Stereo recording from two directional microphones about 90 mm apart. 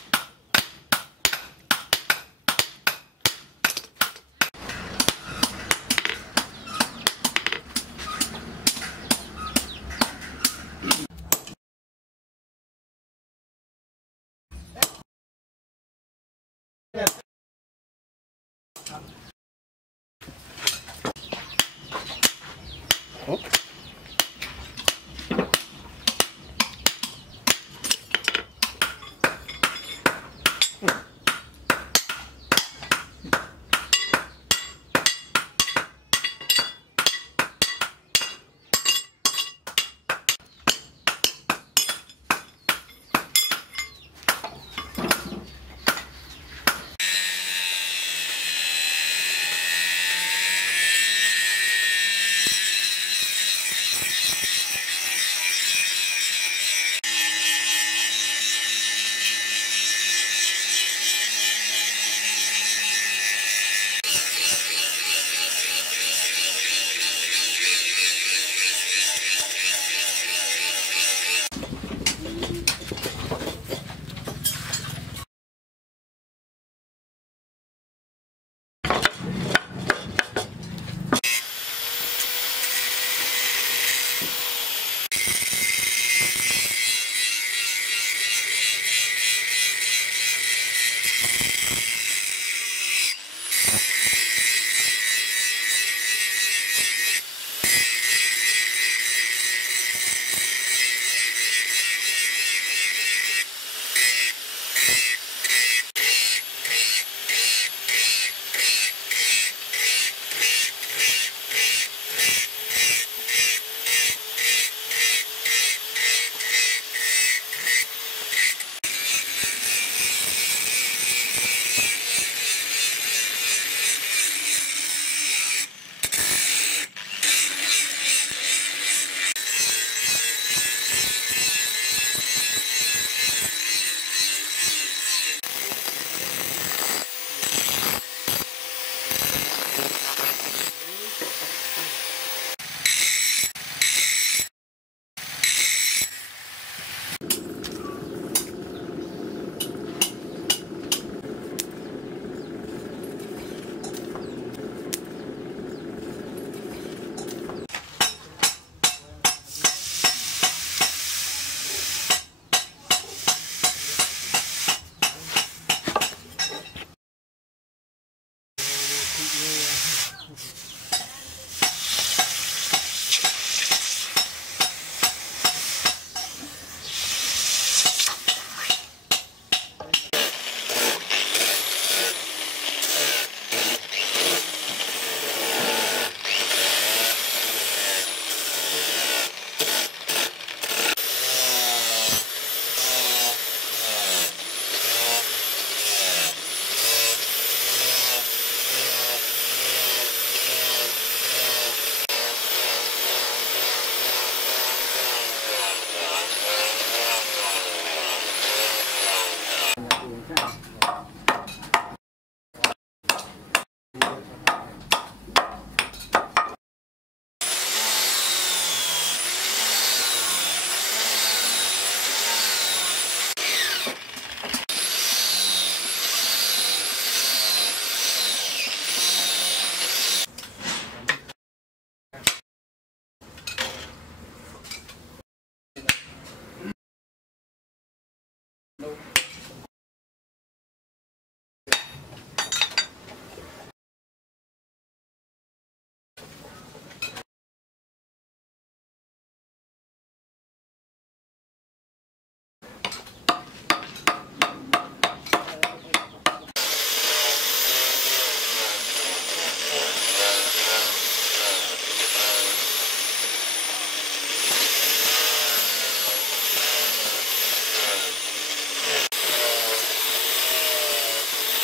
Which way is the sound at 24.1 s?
5° right (ahead or behind).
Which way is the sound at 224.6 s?
5° right (ahead or behind).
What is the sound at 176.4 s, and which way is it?
Stir, centre (ahead or behind).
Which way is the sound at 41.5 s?
5° right (ahead or behind).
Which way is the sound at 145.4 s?
Centre (ahead or behind).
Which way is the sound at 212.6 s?
Centre (ahead or behind).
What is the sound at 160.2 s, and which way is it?
Stir, centre (ahead or behind).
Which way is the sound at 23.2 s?
5° right (ahead or behind).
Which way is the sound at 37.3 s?
5° left (ahead or behind).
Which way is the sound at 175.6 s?
Centre (ahead or behind).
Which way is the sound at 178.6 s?
30° left (ahead or behind).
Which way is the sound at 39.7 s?
5° left (ahead or behind).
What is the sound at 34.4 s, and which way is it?
Hammer, 10° left (ahead or behind).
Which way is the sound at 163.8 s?
Centre (ahead or behind).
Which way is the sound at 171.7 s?
Centre (ahead or behind).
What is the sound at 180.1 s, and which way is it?
Wood, 5° left (ahead or behind).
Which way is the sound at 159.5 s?
Centre (ahead or behind).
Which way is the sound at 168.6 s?
Centre (ahead or behind).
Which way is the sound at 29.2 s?
5° right (ahead or behind).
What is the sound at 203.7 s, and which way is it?
Wood, 10° left (ahead or behind).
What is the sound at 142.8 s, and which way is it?
Ratchet, centre (ahead or behind).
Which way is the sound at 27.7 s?
5° right (ahead or behind).